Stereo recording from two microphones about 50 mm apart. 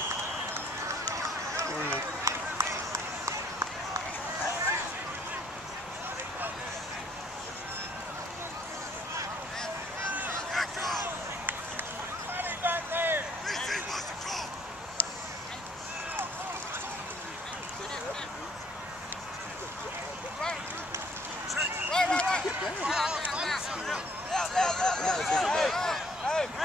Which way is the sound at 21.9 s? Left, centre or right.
Centre.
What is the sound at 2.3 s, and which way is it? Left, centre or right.
Run, right.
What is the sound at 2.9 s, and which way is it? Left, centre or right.
Run, right.